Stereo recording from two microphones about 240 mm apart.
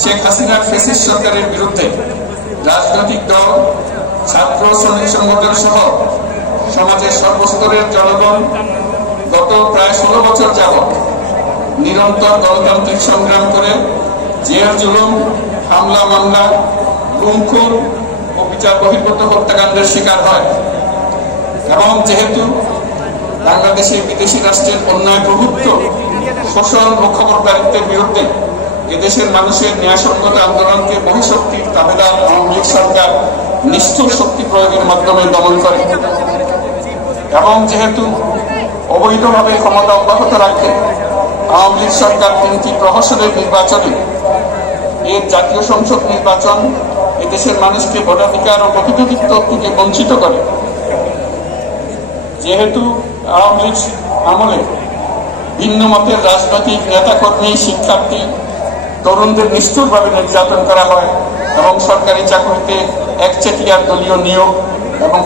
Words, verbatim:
শেখ হাসিনার ফ্যাসিস্ট সরকারের বিরুদ্ধে রাজনৈতিক দল, ছাত্র শ্রমিক সংগঠন সহ সমাজের সর্বস্তরের জনগণ গত প্রায় ষোলো বছর যাবৎ নিরন্তর গণতান্ত্রিক সংগ্রাম করে জেল জুলুম, হামলা মামলা, গুম খুন ও বিচার বহির্ভূত হত্যাকাণ্ডের শিকার হয়। এবং যেহেতু বাংলাদেশে বিদেশি রাষ্ট্রের অন্যায় প্রভুত্ব, শোষণ ও খবরদারিত্বের বিরুদ্ধে এদেশের মানুষের ন্যায়সঙ্গত আন্দোলনকে বহুশক্তির তাবেদার আওয়ামী লীগ সরকার নিষ্ঠুর শক্তি প্রয়োগের মাধ্যমে দমন করে এবং যেহেতু অবৈধভাবে ক্ষমতা অব্যাহত রাখতে আওয়ামী লীগ সরকার তিনটি প্রহসনের নির্বাচনে এর জাতীয় সংসদ নির্বাচন এদেশের মানুষকে ভোটাধিকার ও প্রতিনিধিত্ব থেকে বঞ্চিত করে। যেহেতু আওয়ামী লীগ আমলে ভিন্ন মতের রাজনৈতিক নেতাকর্মী, শিক্ষার্থী, তরুণদের নিষ্ঠুরভাবে নির্যাতন করা হয় এবং সরকারি চাকরিতে একচেটিয়া দলীয় নিয়োগ এবং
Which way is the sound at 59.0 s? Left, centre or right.
Centre.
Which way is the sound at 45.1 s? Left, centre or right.
Left.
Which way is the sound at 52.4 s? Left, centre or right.
Left.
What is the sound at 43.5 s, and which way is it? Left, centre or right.
A man's voice, centre.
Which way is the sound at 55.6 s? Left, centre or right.
Left.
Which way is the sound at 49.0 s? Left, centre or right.
Left.